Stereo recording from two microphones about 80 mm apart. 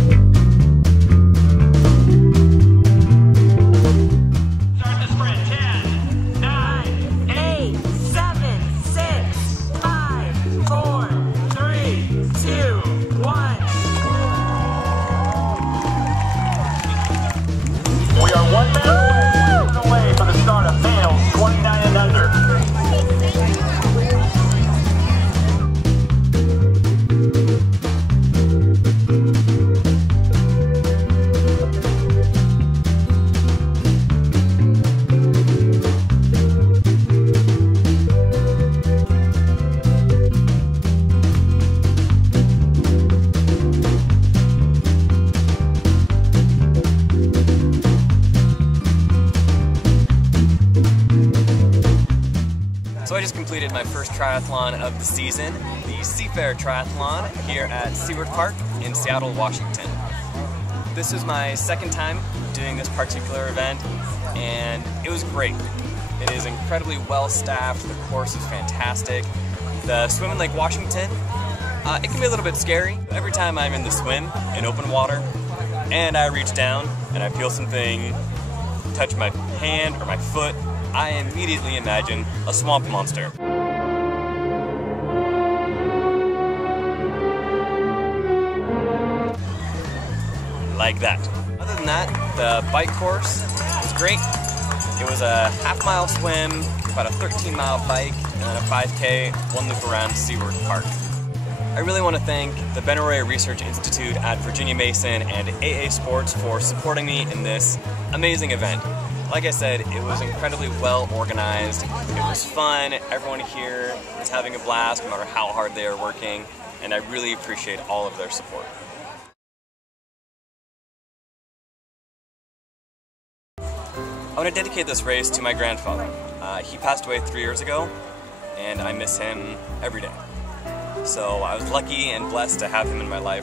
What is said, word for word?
So I just completed my first triathlon of the season, the Seafair Triathlon here at Seward Park in Seattle, Washington. This was my second time doing this particular event, and it was great. It is incredibly well staffed, the course is fantastic. The swim in Lake Washington, uh, it can be a little bit scary. Every time I'm in the swim in open water, and I reach down and I feel something touch my hand or my foot, I immediately imagine a swamp monster. Like that. Other than that, the bike course was great. It was a half mile swim, about a thirteen mile bike, and then a five K, one loop around Seward Park. I really want to thank the Benaroya Research Institute at Virginia Mason and A A Sports for supporting me in this amazing event. Like I said, it was incredibly well organized, it was fun, everyone here was having a blast no matter how hard they are working, and I really appreciate all of their support. I want to dedicate this race to my grandfather. Uh, he passed away three years ago, and I miss him every day. So I was lucky and blessed to have him in my life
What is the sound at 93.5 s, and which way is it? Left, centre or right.
Music, left.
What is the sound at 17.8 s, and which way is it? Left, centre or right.
Music, centre.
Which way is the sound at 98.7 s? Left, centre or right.
Centre.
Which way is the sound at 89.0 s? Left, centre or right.
Centre.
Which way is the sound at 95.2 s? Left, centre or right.
Centre.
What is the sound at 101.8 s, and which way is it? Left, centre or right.
Speech, centre.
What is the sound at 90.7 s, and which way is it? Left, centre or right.
Speech, centre.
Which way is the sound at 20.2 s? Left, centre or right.
Left.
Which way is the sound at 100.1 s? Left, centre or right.
Left.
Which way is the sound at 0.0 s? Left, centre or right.
Centre.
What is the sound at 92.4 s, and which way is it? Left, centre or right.
Speech, centre.